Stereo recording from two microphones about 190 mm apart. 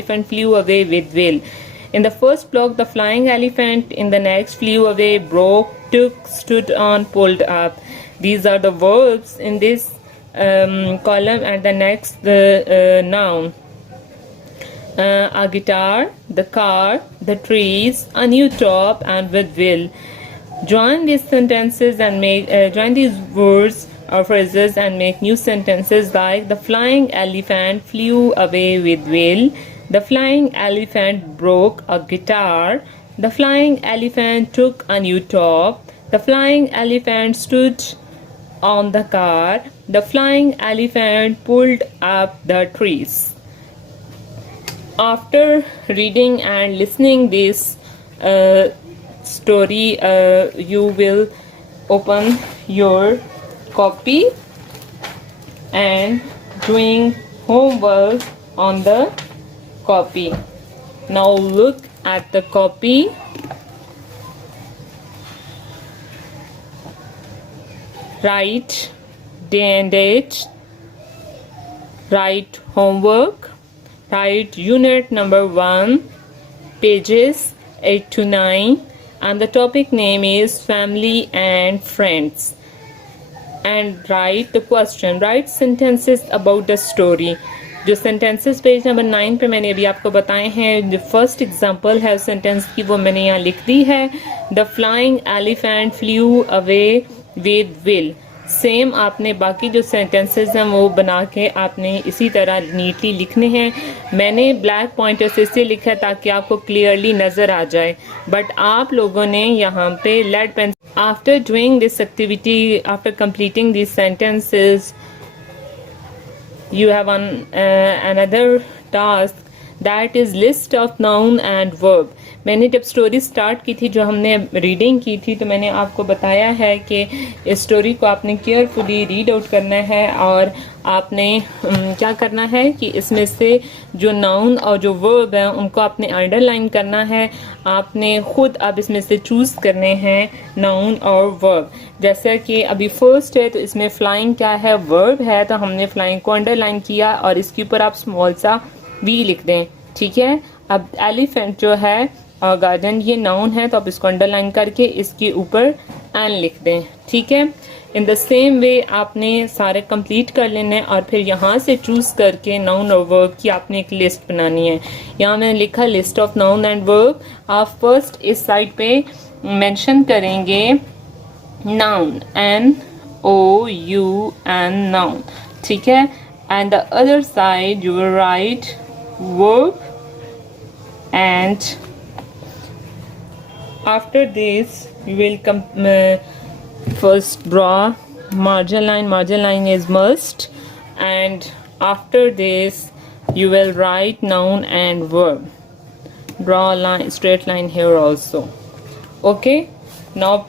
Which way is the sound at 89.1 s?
30° left (ahead or behind).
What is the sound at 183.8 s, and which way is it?
Speech, 35° left (ahead or behind).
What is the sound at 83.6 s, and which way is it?
Speech, 30° left (ahead or behind).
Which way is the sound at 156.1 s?
20° left (ahead or behind).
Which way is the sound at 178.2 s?
Centre (ahead or behind).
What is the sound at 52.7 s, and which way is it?
Speech, 30° left (ahead or behind).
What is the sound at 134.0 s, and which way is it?
A woman's voice, 25° left (ahead or behind).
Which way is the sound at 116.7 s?
35° left (ahead or behind).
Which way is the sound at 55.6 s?
30° left (ahead or behind).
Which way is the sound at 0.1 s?
35° left (ahead or behind).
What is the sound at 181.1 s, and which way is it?
A woman's voice, centre (ahead or behind).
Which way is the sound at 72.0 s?
30° left (ahead or behind).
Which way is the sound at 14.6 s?
35° left (ahead or behind).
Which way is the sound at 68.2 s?
30° left (ahead or behind).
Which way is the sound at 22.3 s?
35° left (ahead or behind).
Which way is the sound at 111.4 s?
35° left (ahead or behind).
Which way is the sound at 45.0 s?
30° left (ahead or behind).